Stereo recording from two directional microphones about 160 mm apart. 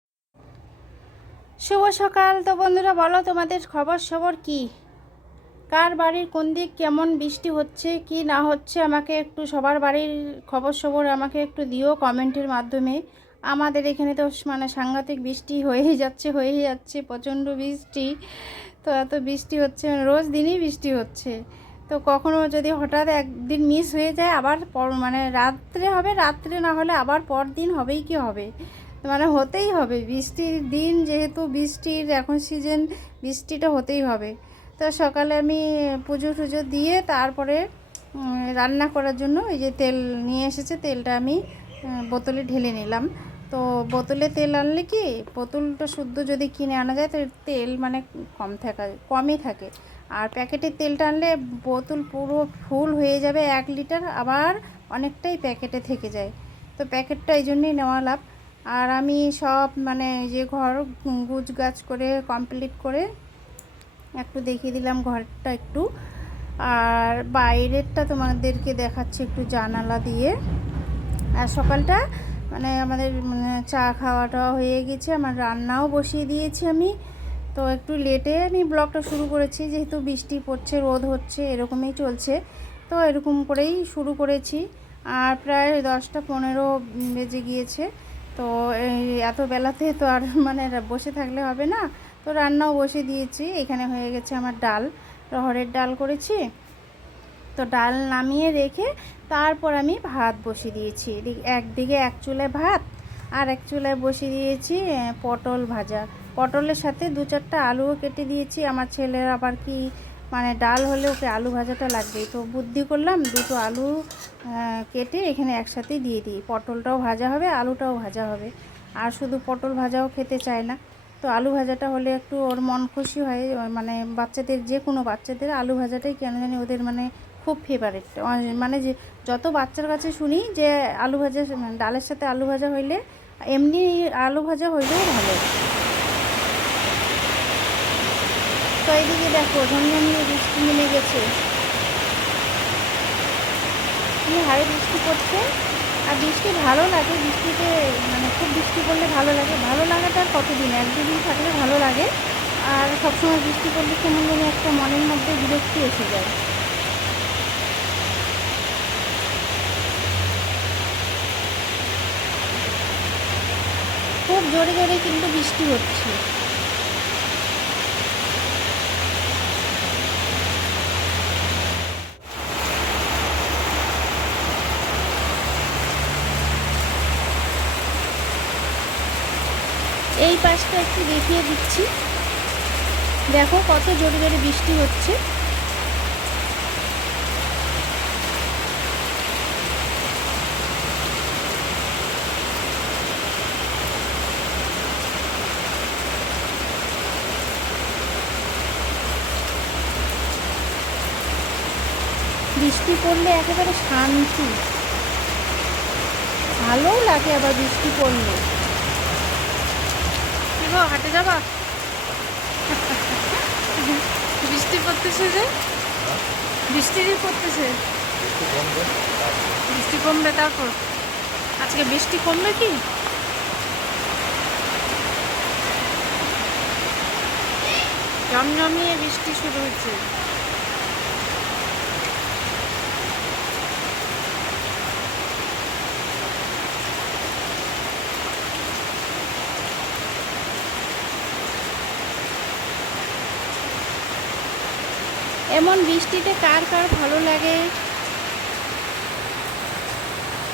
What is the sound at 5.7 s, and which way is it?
A woman's voice, 10° left (ahead or behind).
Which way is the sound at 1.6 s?
10° left (ahead or behind).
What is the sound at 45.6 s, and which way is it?
A woman's voice, 15° left (ahead or behind).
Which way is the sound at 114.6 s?
10° left (ahead or behind).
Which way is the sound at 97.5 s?
10° left (ahead or behind).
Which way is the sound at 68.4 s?
15° left (ahead or behind).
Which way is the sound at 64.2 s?
15° left (ahead or behind).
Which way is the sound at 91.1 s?
15° left (ahead or behind).